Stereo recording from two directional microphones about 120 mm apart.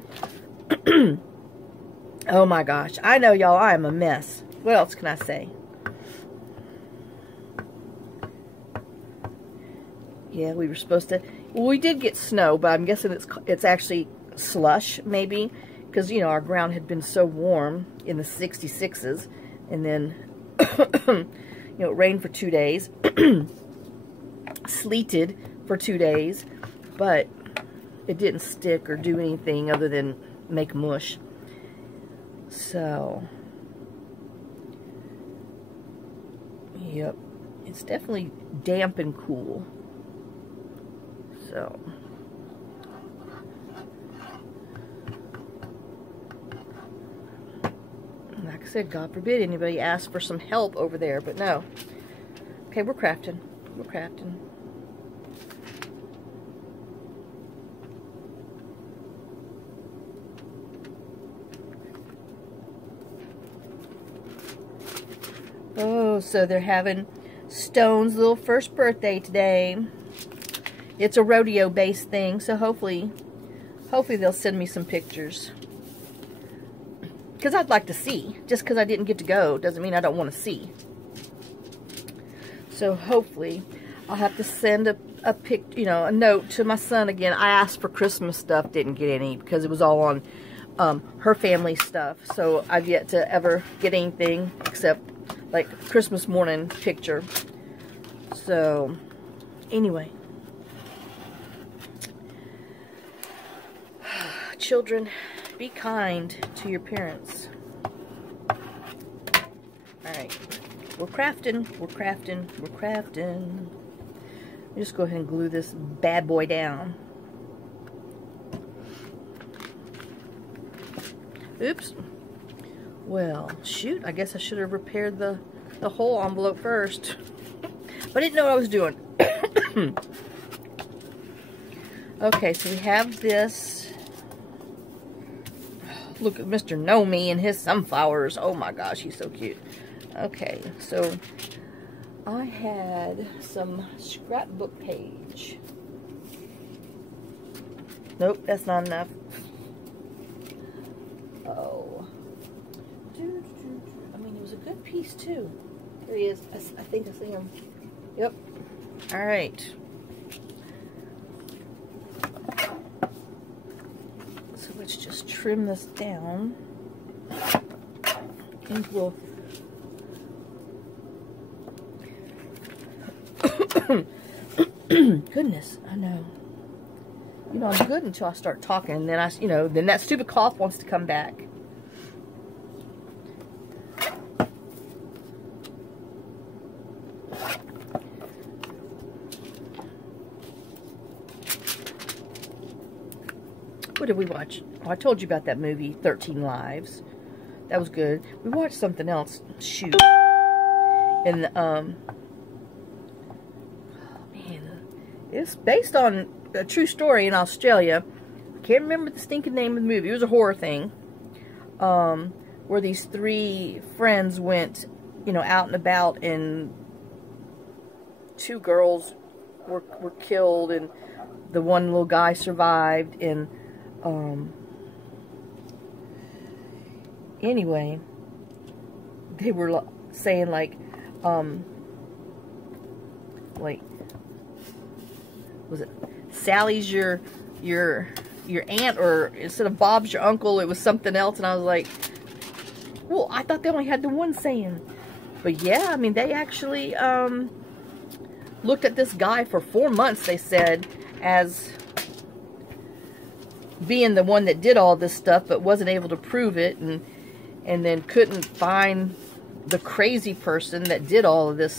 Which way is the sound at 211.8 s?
20° left (ahead or behind).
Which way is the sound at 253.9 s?
5° right (ahead or behind).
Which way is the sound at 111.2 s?
Centre (ahead or behind).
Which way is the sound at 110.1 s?
Centre (ahead or behind).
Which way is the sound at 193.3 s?
Centre (ahead or behind).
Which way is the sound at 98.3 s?
5° left (ahead or behind).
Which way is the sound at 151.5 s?
60° right (ahead or behind).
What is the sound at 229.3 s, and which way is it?
Speech, 15° right (ahead or behind).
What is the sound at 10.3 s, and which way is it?
Speech, 5° left (ahead or behind).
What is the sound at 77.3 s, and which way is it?
A woman's voice, 5° right (ahead or behind).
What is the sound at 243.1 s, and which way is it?
Speech, centre (ahead or behind).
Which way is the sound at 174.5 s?
45° left (ahead or behind).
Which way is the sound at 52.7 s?
10° right (ahead or behind).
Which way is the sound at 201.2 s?
10° left (ahead or behind).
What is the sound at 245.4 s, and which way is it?
Speech, 10° left (ahead or behind).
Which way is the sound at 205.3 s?
20° left (ahead or behind).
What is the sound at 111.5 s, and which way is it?
Speech, 15° right (ahead or behind).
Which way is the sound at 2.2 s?
10° left (ahead or behind).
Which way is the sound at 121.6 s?
5° right (ahead or behind).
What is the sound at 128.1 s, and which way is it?
Cough, centre (ahead or behind).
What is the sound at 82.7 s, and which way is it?
A woman's voice, 5° left (ahead or behind).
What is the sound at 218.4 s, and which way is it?
Speech, 20° left (ahead or behind).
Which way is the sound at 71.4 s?
Centre (ahead or behind).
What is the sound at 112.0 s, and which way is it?
Speech, centre (ahead or behind).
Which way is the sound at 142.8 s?
40° right (ahead or behind).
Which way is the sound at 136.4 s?
Centre (ahead or behind).